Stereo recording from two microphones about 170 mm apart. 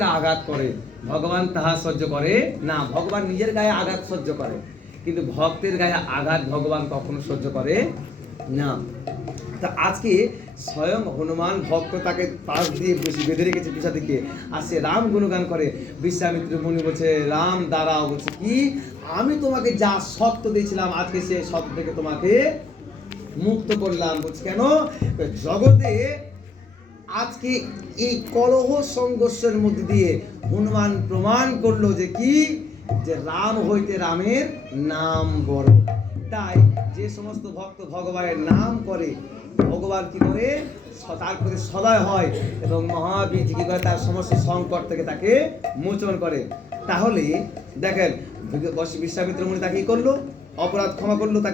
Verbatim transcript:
আঘাত করে, ভগবান তাহা সহ্য করে না। ভগবান নিজের গায়ে আঘাত সহ্য করে, কিন্তু ভক্তের গায়ে আঘাত ভগবান কখনো সহ্য করে না। তা আজকে স্বয়ং হনুমান ভক্ত তাকে পাশ দিয়ে বসে বেঁধে রেখেছে পিছা দিকে, আর সে রাম গুণগান করে। বিশ্বামিত্র মুনি বলছে, রাম দাঁড়াও, বলছে কি আমি তোমাকে যা শর্ত দিয়েছিলাম আজকে সে শর্ত থেকে তোমাকে মুক্ত করলাম। বলছে কেন? জগতে আজকে এই কলহ সংঘর্ষের মধ্যে দিয়ে হনুমান প্রমাণ করলো যে কি, যে রাম হইতে রামের নাম বড়। তাই যে সমস্ত ভক্ত ভগবানের নাম করে, ভগবান কি করে তার প্রতি সদয় হয় এবং মহাবীর কি করে তার সমস্ত সংকট থেকে তাকে মোচন করে। তাহলে দেখেন বিশ্বামিত্র মুনি তাকে কি করলো? অপরাধ ক্ষমা করলো।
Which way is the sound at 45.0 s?
50° right (ahead or behind).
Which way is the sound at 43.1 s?
10° left (ahead or behind).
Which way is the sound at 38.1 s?
15° left (ahead or behind).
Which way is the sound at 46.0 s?
10° left (ahead or behind).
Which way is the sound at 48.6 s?
15° left (ahead or behind).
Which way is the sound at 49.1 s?
50° right (ahead or behind).